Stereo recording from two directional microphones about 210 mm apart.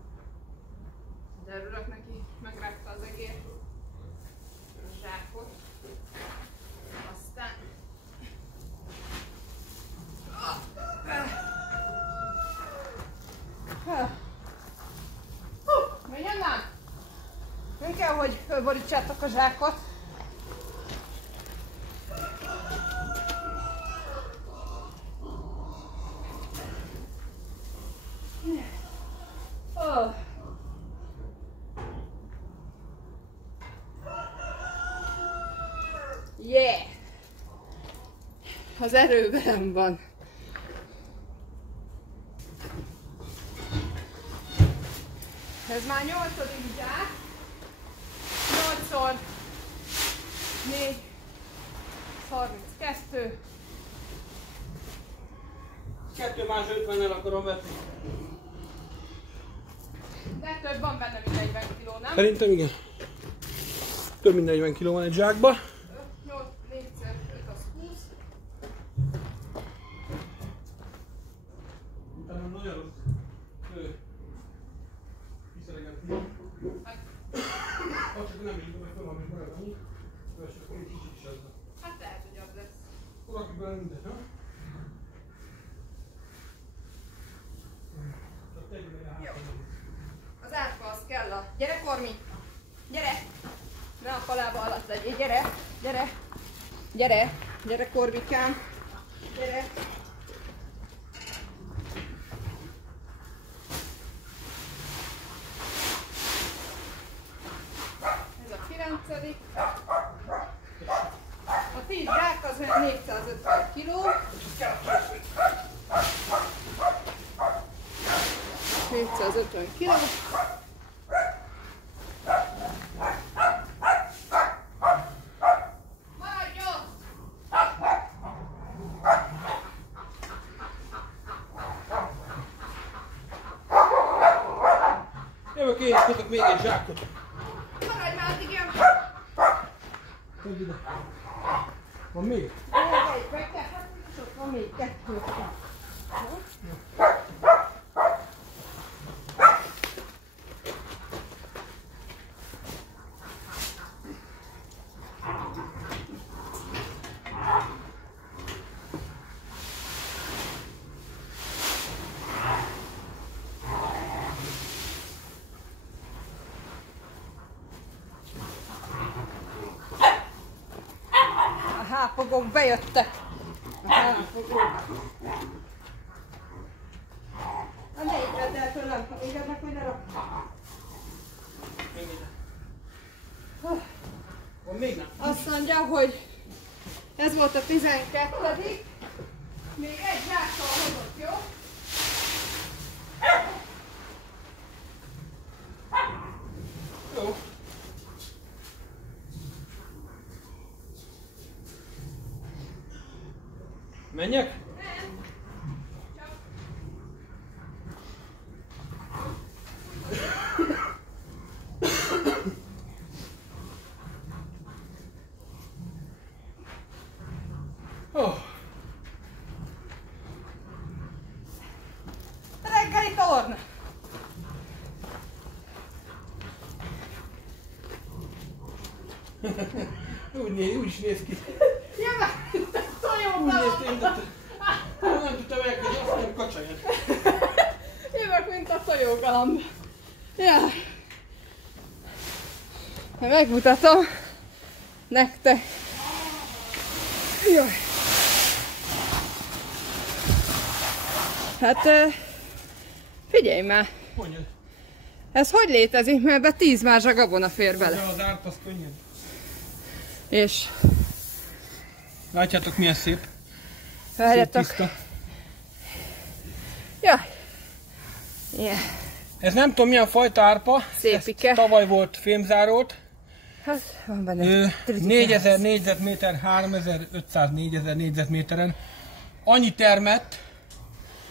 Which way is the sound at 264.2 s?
5° right (ahead or behind).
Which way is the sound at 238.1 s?
15° left (ahead or behind).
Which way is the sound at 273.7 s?
10° right (ahead or behind).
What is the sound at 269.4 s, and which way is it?
Speech, 50° right (ahead or behind).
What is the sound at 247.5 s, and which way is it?
A woman's voice, 40° right (ahead or behind).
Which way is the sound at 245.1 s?
25° right (ahead or behind).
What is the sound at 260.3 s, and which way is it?
Speech, 40° right (ahead or behind).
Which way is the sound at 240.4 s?
40° left (ahead or behind).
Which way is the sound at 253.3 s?
35° right (ahead or behind).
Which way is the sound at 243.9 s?
Centre (ahead or behind).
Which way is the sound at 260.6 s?
20° right (ahead or behind).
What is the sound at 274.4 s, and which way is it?
A man's voice, 55° right (ahead or behind).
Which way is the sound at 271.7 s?
50° right (ahead or behind).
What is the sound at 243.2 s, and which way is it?
Speech, 25° left (ahead or behind).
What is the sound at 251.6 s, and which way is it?
A woman's voice, 30° right (ahead or behind).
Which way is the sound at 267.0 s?
10° right (ahead or behind).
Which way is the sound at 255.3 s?
35° right (ahead or behind).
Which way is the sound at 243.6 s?
10° left (ahead or behind).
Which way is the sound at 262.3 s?
50° right (ahead or behind).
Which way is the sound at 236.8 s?
15° left (ahead or behind).